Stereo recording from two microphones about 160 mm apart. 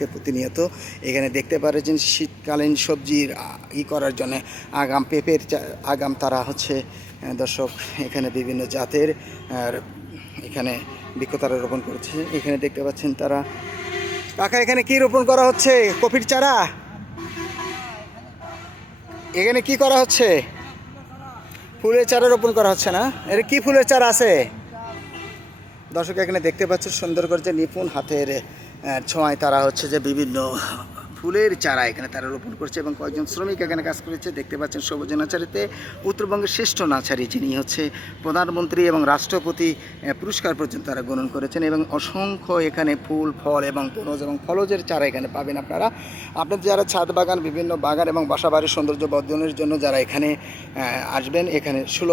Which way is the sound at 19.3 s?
10° right (ahead or behind).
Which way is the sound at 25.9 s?
15° right (ahead or behind).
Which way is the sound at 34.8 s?
10° right (ahead or behind).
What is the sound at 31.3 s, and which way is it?
Speech, 5° right (ahead or behind).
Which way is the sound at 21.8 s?
10° right (ahead or behind).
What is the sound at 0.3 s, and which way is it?
Speech, 15° right (ahead or behind).